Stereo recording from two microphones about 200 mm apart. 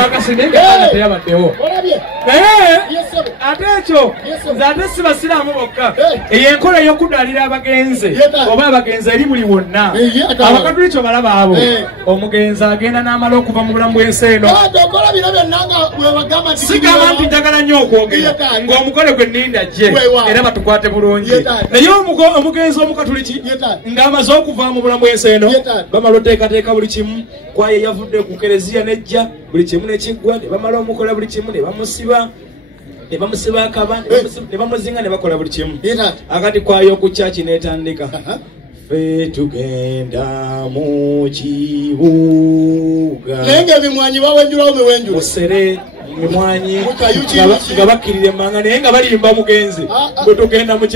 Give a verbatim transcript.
akasenenge ate yabaddewo naye ate ekyo nze ate si basiraamu bokka eyenkola ey'okudaalira abagenzi oba abagenzi eri buli wonna abakatuliki balaba abo omugenzi agenda n'amala okuva mu bulamu bw'ensi eno sigamba nti njagala nnyo okwogera ng'omugole gwe nninda gye era batukwate bulungi naye omugenzi omukatuliki ng'amaze okuva mu bulamu bw'ensi eno bamala oteekateeka buli kimu kwaye yavudde ku kereziya nejja buli kimu nekiggwa ne bamala omukola buli kimu ne bamusiba ne bamusiba akaba ne bamuzinga ne bakola buli kimu akati kwayo ku kyaki netandika fe tugenda mu kibuga nenge bimwanyi bawenjulawo mewenjula osere mimwanyi nga bakkirira emmanga naye nga balimba mugenzi bwe tugenda mu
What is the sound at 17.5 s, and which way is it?
A man's voice, 50° right (ahead or behind).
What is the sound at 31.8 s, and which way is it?
A man's voice, 35° right (ahead or behind).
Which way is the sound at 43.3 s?
50° right (ahead or behind).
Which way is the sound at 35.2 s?
45° right (ahead or behind).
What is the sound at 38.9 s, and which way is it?
Speech, 45° right (ahead or behind).